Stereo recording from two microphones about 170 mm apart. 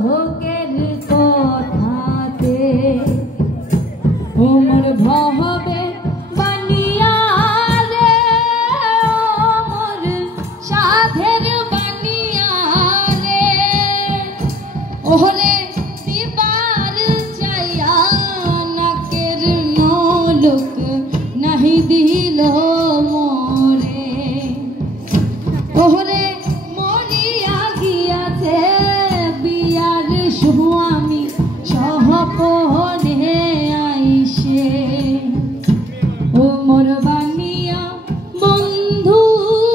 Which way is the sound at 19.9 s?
55° right (ahead or behind).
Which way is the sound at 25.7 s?
55° right (ahead or behind).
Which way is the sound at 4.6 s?
35° left (ahead or behind).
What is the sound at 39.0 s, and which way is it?
Music, 20° right (ahead or behind).